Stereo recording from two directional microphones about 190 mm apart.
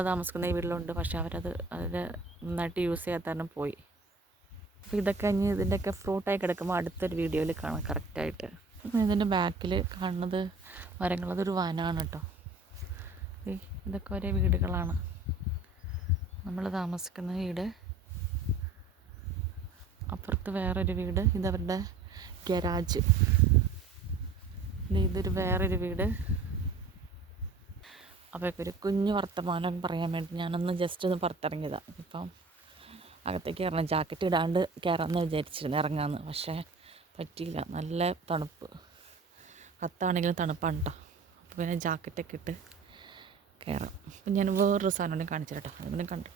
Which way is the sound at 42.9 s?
25° right (ahead or behind).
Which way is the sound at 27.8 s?
Centre (ahead or behind).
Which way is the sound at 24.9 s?
20° right (ahead or behind).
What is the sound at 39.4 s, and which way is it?
Speech, 40° right (ahead or behind).